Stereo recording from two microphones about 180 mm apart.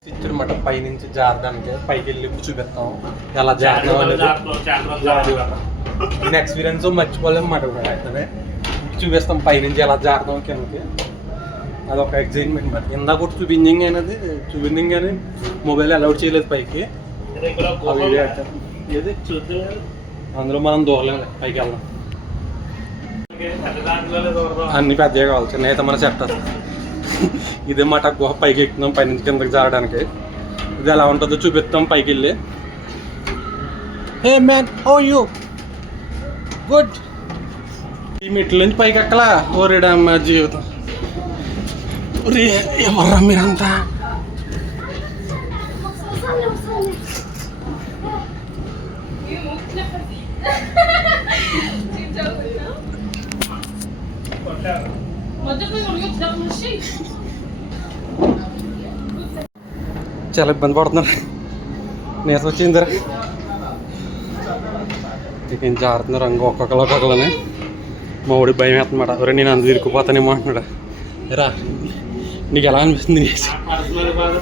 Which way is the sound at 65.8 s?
15° right (ahead or behind).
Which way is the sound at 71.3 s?
30° right (ahead or behind).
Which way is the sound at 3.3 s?
25° right (ahead or behind).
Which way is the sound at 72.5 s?
30° right (ahead or behind).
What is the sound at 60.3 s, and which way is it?
Speech, 15° right (ahead or behind).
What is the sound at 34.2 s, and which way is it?
A man's voice, 30° right (ahead or behind).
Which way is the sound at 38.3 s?
35° right (ahead or behind).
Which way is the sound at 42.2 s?
40° right (ahead or behind).